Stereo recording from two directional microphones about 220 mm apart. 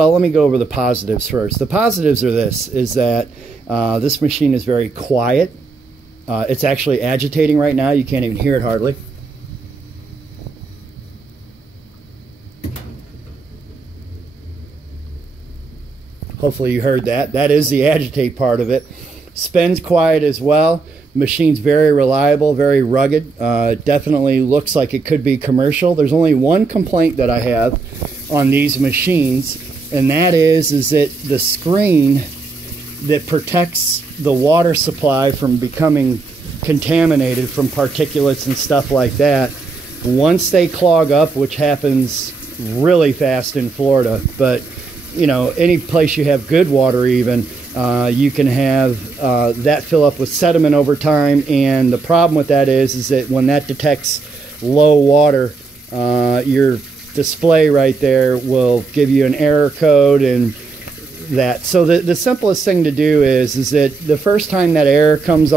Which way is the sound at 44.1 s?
5° right (ahead or behind).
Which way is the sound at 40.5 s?
5° right (ahead or behind).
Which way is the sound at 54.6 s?
15° left (ahead or behind).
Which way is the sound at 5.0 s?
Centre (ahead or behind).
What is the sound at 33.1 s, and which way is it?
Speech, 10° right (ahead or behind).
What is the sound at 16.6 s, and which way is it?
Speech, 10° right (ahead or behind).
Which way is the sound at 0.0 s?
5° right (ahead or behind).